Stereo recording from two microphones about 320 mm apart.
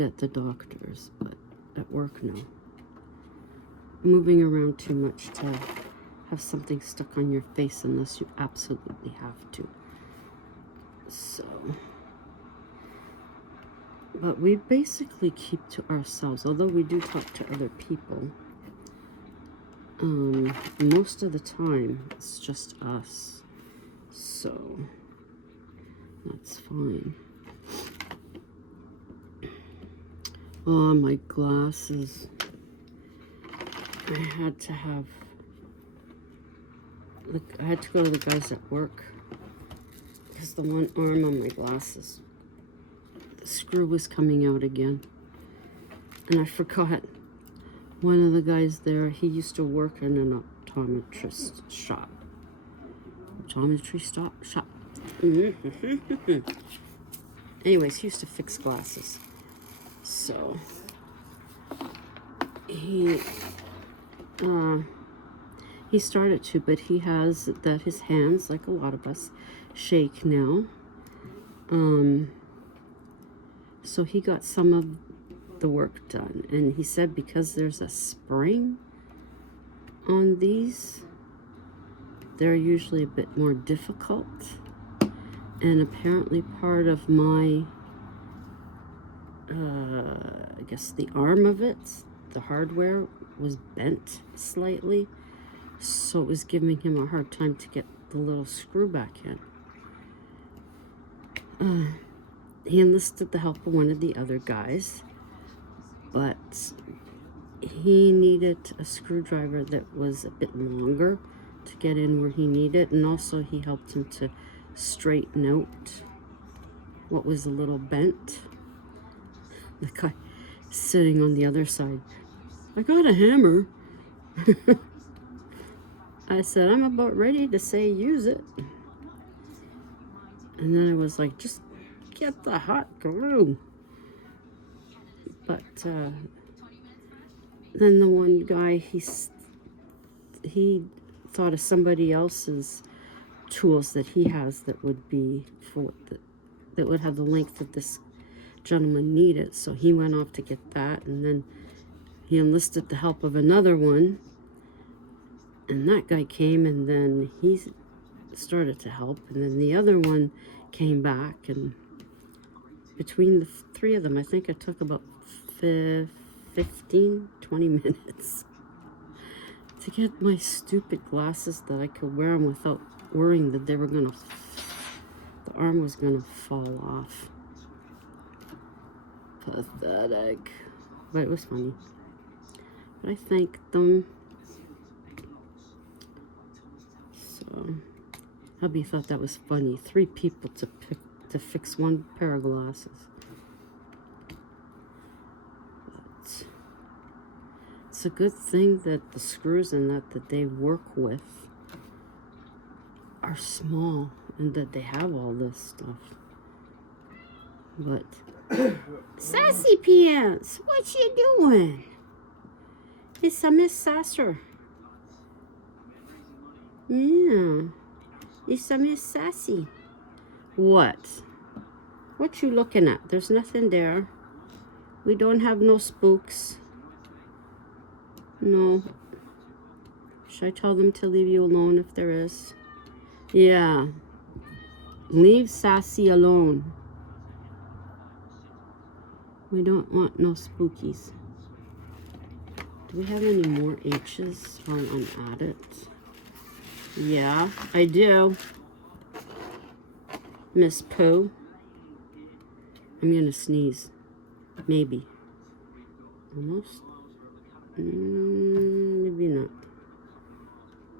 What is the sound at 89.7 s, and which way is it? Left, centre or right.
Speech, right.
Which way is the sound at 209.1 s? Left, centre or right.
Right.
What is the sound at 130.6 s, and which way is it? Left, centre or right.
A woman's voice, right.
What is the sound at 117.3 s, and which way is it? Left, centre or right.
Speech, right.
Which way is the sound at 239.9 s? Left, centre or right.
Right.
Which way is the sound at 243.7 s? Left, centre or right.
Right.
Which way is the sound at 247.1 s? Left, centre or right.
Right.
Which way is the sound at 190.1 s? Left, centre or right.
Right.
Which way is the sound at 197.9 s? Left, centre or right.
Right.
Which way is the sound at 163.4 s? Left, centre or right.
Right.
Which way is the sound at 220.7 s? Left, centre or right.
Right.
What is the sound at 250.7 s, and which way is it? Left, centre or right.
Speech, right.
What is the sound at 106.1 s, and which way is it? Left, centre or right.
Speech, right.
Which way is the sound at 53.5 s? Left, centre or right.
Right.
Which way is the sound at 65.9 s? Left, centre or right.
Right.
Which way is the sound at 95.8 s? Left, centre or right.
Right.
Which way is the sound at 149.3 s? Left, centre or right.
Right.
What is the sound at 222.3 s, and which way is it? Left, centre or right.
Speech, right.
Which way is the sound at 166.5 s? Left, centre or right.
Right.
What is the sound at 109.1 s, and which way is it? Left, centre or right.
Speech, right.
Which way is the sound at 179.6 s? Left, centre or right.
Right.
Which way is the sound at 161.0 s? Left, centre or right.
Right.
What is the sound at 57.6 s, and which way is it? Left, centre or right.
Speech, right.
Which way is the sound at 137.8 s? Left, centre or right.
Right.